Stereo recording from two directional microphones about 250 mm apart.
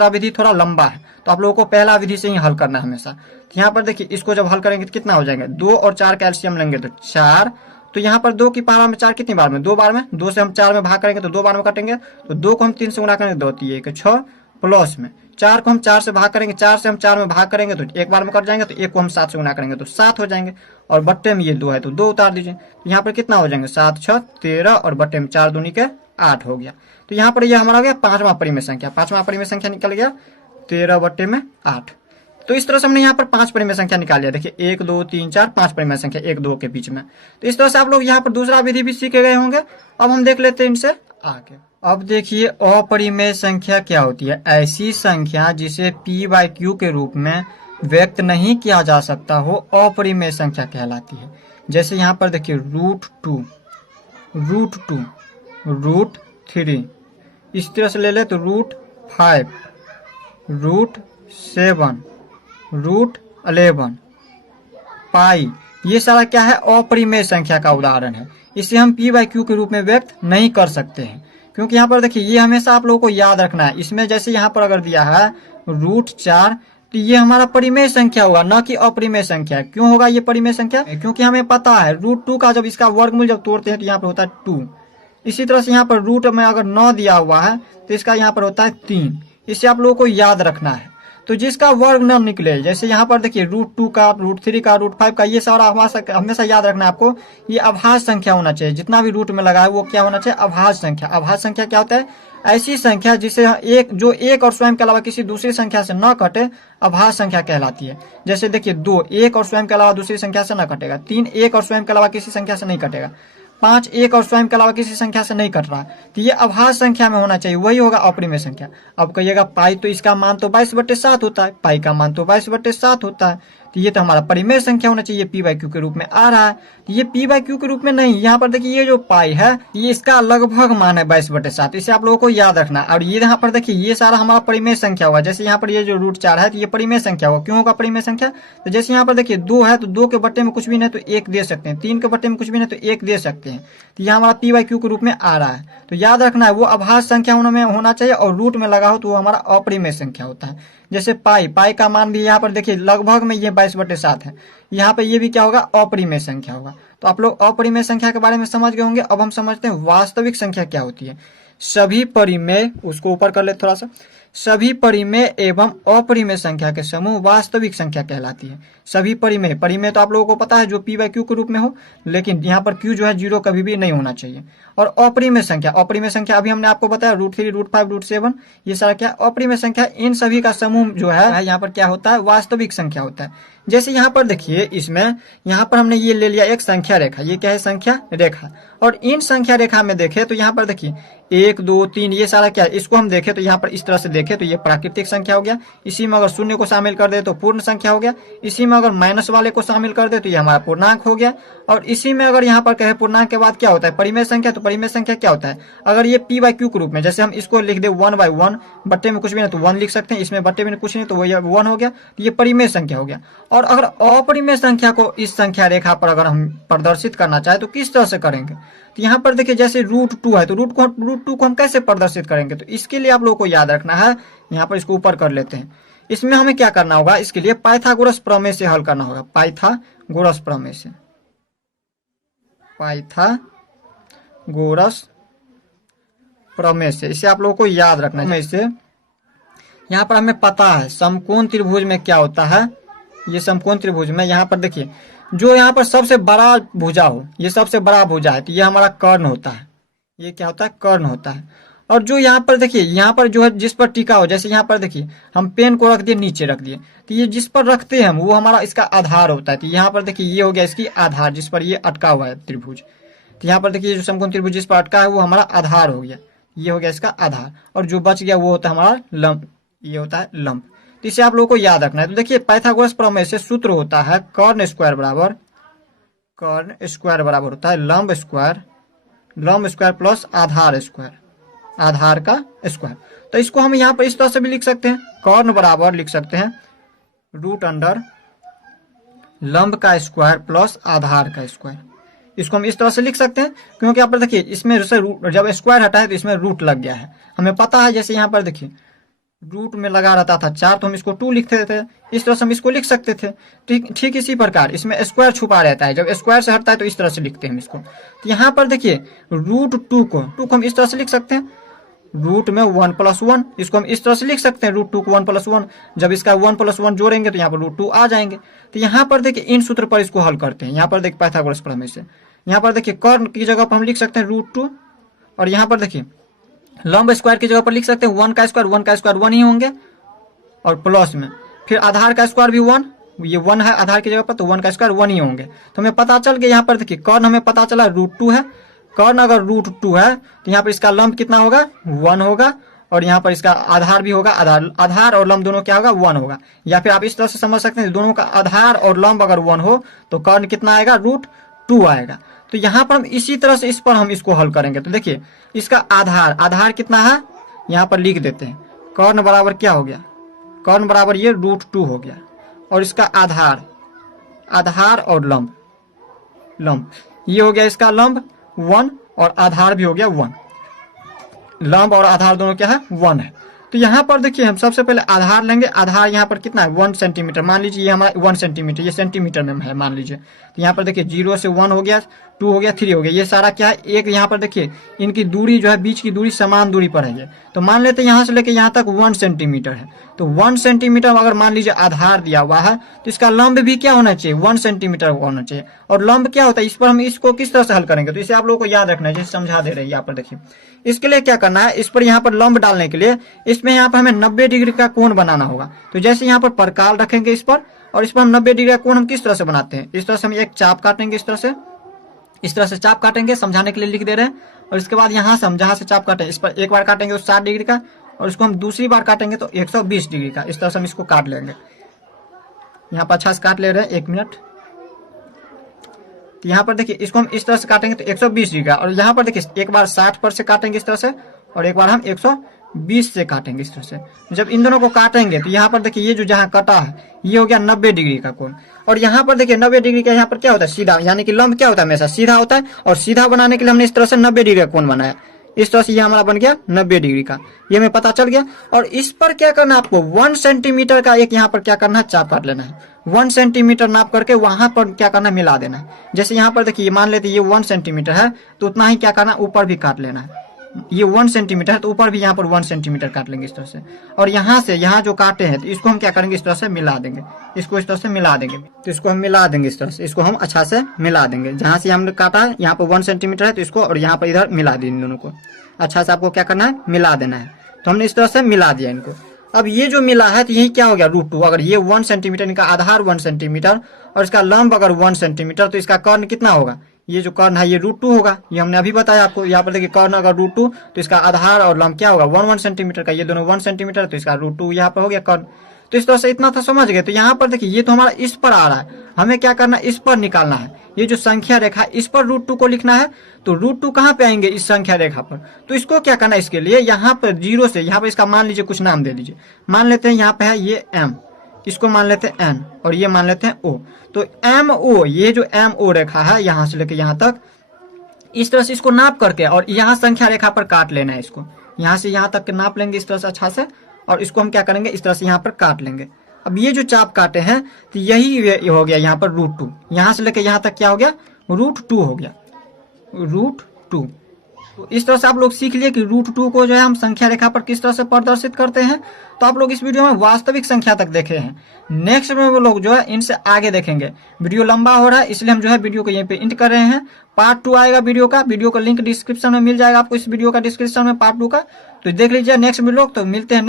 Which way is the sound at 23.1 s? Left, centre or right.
Left.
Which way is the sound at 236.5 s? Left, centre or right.
Left.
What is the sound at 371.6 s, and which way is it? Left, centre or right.
Speech, left.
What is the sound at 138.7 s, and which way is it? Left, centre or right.
Speech, left.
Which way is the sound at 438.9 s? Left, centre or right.
Left.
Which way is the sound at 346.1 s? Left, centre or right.
Left.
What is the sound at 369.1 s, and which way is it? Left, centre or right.
Speech, left.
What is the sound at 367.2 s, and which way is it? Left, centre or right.
Speech, left.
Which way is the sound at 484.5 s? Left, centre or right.
Left.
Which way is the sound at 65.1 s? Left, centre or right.
Left.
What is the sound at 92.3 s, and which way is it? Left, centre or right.
Speech, left.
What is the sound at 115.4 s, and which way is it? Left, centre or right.
Speech, left.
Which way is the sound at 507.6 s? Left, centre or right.
Left.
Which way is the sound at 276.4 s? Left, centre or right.
Left.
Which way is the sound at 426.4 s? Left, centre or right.
Left.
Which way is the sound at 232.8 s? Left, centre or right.
Left.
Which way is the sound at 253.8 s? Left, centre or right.
Left.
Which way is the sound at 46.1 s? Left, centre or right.
Left.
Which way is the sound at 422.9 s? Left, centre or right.
Left.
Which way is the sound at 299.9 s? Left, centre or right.
Left.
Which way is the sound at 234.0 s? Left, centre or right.
Left.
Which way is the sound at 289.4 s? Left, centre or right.
Left.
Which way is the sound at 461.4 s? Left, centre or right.
Left.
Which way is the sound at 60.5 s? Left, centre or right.
Left.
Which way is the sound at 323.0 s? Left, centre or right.
Left.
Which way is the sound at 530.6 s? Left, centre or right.
Left.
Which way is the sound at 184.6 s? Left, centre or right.
Left.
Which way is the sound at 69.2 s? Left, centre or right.
Left.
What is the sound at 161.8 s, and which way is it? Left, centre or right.
Speech, left.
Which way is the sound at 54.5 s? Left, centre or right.
Left.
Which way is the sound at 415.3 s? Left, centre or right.
Left.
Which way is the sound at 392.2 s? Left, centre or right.
Left.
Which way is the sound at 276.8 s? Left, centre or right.
Left.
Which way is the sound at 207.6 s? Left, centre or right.
Left.